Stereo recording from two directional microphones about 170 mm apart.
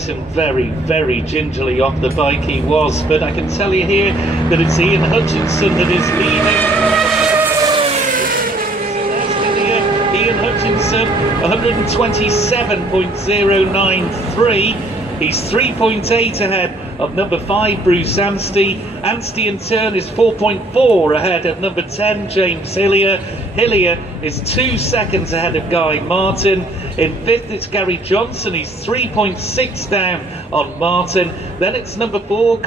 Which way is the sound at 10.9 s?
40° left (ahead or behind).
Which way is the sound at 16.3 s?
35° left (ahead or behind).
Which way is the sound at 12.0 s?
40° left (ahead or behind).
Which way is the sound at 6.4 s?
5° left (ahead or behind).